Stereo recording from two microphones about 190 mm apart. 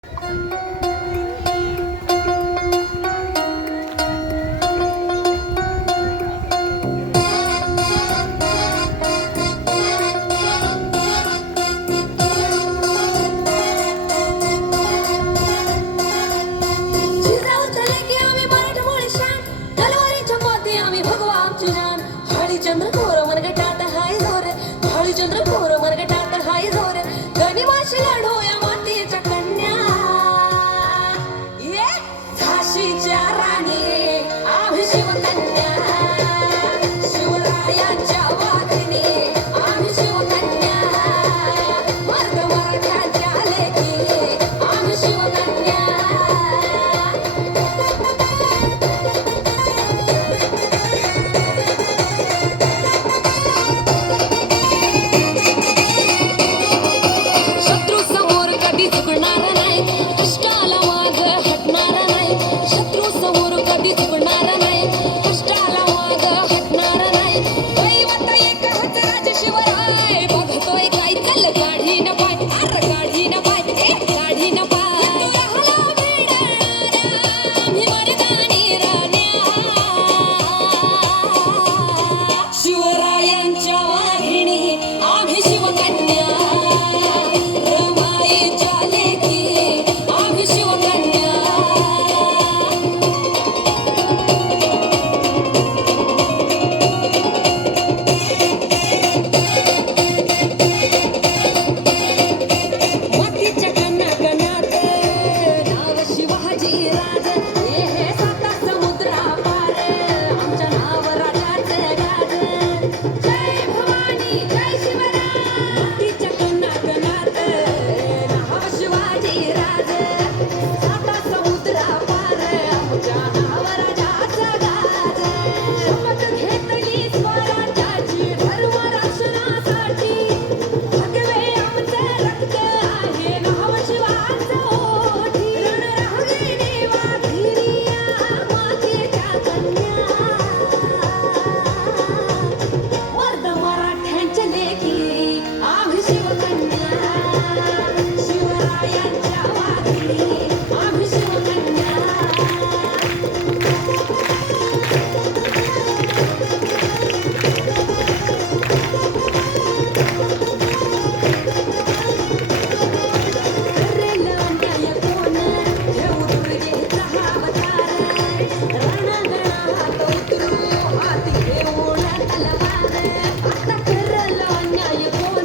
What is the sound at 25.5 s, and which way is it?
Music, 30° left (ahead or behind).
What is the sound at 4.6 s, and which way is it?
Music, 20° left (ahead or behind).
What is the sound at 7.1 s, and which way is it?
Music, 25° left (ahead or behind).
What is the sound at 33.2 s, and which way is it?
Music, 30° left (ahead or behind).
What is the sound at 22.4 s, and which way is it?
Music, 25° left (ahead or behind).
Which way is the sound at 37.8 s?
30° left (ahead or behind).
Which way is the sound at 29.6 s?
30° left (ahead or behind).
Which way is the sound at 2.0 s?
25° left (ahead or behind).